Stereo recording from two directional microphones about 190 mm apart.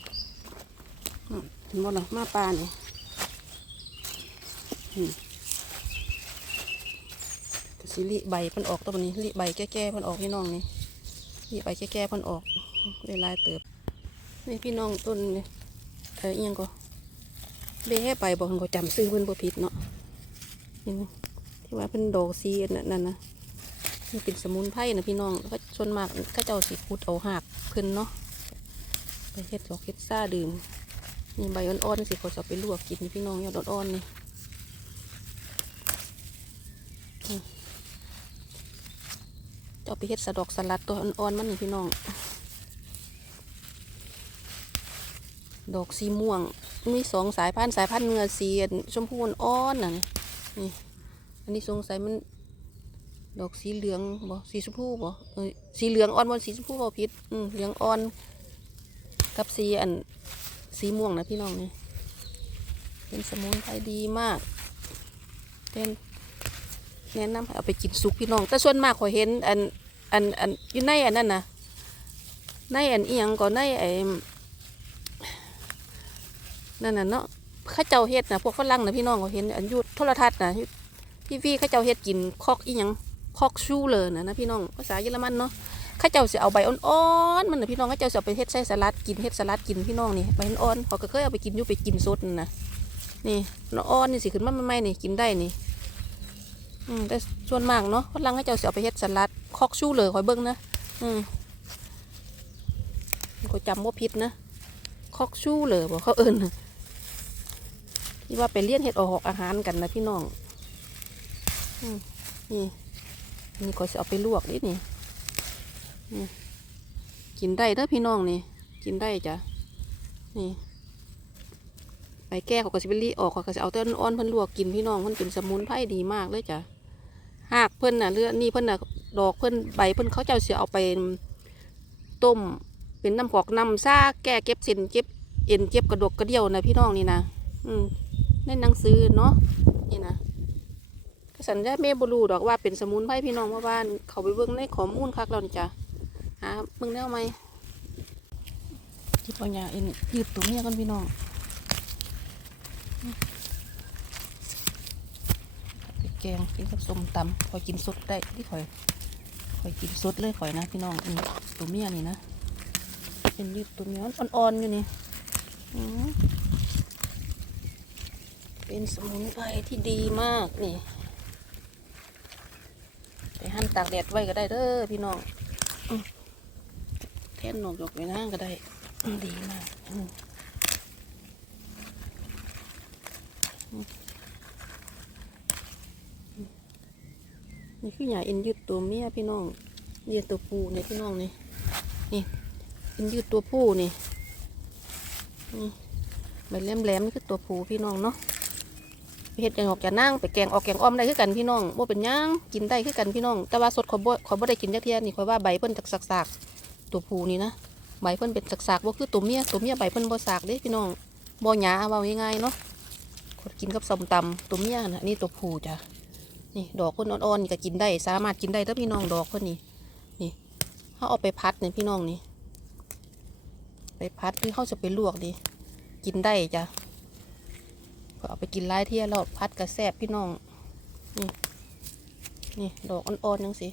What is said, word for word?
หมดหรอมาปลาเนี่ยสิลิใบพันออกตัวนี้ลิใบแก่ๆพันออกพี่น้องนี่ลิใบแก่ๆพันออกได้ลายเติบนี่พี่น้องต้นเนี่ยเออยังก็เบ้ให้ไปบอกเขาจำซื้อเพิ่นบ่ผิดเนาะนี่ที่ว่าเพิ่นดอกซีนั่นนะนี่เป็นสมุนไพรนะพี่น้องก็ชนมากก็เจ้าสีพุดเอาหักเพิ่นเนาะไปเฮ็ดดอกเฮ็ดซ่าดื่มนี่ใบอ่อนๆสิเขาจะไปลวกกินพี่น้องยอดอ่อนๆนี่เจ้าไปเฮ็ดสะดอกสลัดตัวอ่อนๆมันนี่พี่น้องดอกสีม่วงมีสองสายพันธุ์สายพันธุ์เนื้อสีชมพูอ่อนน่ะนี่อันนี้สงสัยมันดอกสีเหลืองบ่สีชมพูบ่เออสีเหลืองอ่อนบนสีชมพูบ่ผิดอืมเหลืองอ่อนกับสีอันสีม่วงนะพี่น้องนี่เป็นสมุนไพรดีมากเป็นแนะนำให้เอาไปกินสุกพี่น้องแต่ส่วนมากขอเห็นอันอันอันอยู่ในอันนั้นนะในอันอีหยังก่อนในไอ้นั่นน่ะเนาะข้าเจ้าเฮ็ดนะพวกฝรั่งนะพี่น้องเขาเห็นอันยุดโทรทัศน์นะทีวีข้าเจ้าเฮ็ดกินคอกอีหยังคอกชูเลยนะนะพี่น้องภาษาเยอรมันเนาะข้าเจ้าจะเอาใบอ่อนๆมันนะพี่น้องข้าเจ้าจะเอาไปเฮ็ดใส่สลัดกินเฮ็ดสลัดกินพี่น้องนี่ใบอ่อนเขาก็เคยเอาไปกินอยู่ไปกินสดนะนี่อ่อนนี่สิขึ้นมาใหม่ๆนี่กินได้นี่อืมแต่ส่วนมากเนาะฝรั่งข้าเจ้าจะเอาไปเฮ็ดสลัดคอกชูเลยคอยเบิ้งนะอืมก็จำว่าผิดนะคอกชูเลยบอกเขาเอิญที่ว่าไปเลี้ยงเห็ดออกอาหารกันนะพี่น้องนี่นี่ก็จะเอาไปลวกนิดนี่กินได้เด้อพี่น้องนี่กินได้จ้ะนี่ไปแก้เขาก็จะไปรีออกเขาก็จะเอาต้นอ่อนเพิ่นลวกกินพี่น้องเพิ่นเป็นสมุนไพรดีมากเลยจ้ะหากเพิ่นน่ะเลือดนี่เพิ่นน่ะดอกเพิ่นใบเพิ่นเขาจะเอาไปต้มเป็นน้ำกอกน้ำซ่าแก้เก็บเส้นเก็บเอ็นเก็บกระดกกระเดี่ยวนะพี่น้องนี่นะอืมในหนังสือเนาะนี่นะก็สัญญาเมบลูดอกว่าเป็นสมุนไพรพี่น้องว่าบ้านเขาไปเบิ่งในข้อมูลคักแล้วจ้ะหาเบิ่งแนวไหมที่ปัญญาเอ็นยืดตัวเมียกันพี่น้องแกงกินกับส้มตำคอยกินสดได้ที่คอยคอยกินสดเลยคอยนะพี่น้องตัวเมียนี่นะเป็นยืดตัวเมียอ่อนๆอยู่นี่เป็นสมุนไพรที่ดีมากนี่ไปหั่นตากแดดไว้ก็ได้เด้อพี่น้องแทนหนอกหยกไว้นั่งก็ได้ดีมากนี่คือหญ้าอินยืดตัวเมียพี่น้องเรียนตัวผู้เนี่ยพี่น้องนี่นี่อินยืดตัวผู้นี่นี่ใบแหลมๆนี่คือตัวผู้พี่น้องเนาะไปเห็ดอย่างออกจากนั่งไปแกงออกแกงอ้อมได้คือกันพี่น้องบ่เป็นย่างกินได้คือกันพี่น้องแต่ว่าสดขอบ่ขอบ่ได้กินจักเทียนี่ขอว่าใบเพิ่นจากสากๆตัวผู้นี่นะใบเพิ่นเป็นสากๆบ่คือตัวเมียตัวเมียใบเพิ่นบ่สากเด้พี่น้องบ่หยาว่าง่ายๆเนาะขดกินกับส้มตำตัวเมียนะนี่ตัวผู้จ้ะนี่ดอกเพิ่นอ่อนๆนี่ก็กินได้สามารถกินได้ถ้าพี่น้องดอกเพิ่นนี่นี่เขาเอาไปพัดเนี่ยพี่น้องนี่ไปพัดหรือเขาจะไปลวกดิกินได้จ้ะก็เอาไปกินไล่เที่ยแล้วพัดกระแซบพี่น้องนี่นี่ดอกอ่อนๆยังสิ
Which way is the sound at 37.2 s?
20° right (ahead or behind).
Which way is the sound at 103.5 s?
10° left (ahead or behind).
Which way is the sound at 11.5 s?
Centre (ahead or behind).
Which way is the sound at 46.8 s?
Centre (ahead or behind).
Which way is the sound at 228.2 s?
5° left (ahead or behind).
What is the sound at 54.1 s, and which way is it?
Speech, 20° left (ahead or behind).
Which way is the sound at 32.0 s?
5° left (ahead or behind).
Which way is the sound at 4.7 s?
20° right (ahead or behind).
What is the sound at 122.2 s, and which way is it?
Speech, 5° left (ahead or behind).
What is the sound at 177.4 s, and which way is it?
A woman's voice, centre (ahead or behind).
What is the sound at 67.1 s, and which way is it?
Speech, centre (ahead or behind).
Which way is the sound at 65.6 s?
5° left (ahead or behind).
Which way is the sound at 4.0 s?
15° right (ahead or behind).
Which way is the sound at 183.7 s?
15° left (ahead or behind).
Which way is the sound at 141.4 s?
Centre (ahead or behind).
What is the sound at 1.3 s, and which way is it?
Speech, 10° right (ahead or behind).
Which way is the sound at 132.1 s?
10° left (ahead or behind).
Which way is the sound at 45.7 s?
Centre (ahead or behind).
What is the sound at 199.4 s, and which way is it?
Speech, 5° left (ahead or behind).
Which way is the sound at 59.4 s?
5° left (ahead or behind).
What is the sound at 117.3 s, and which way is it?
Speech, 5° left (ahead or behind).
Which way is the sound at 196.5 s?
5° left (ahead or behind).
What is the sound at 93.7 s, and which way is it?
Speech, 5° left (ahead or behind).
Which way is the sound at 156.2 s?
5° left (ahead or behind).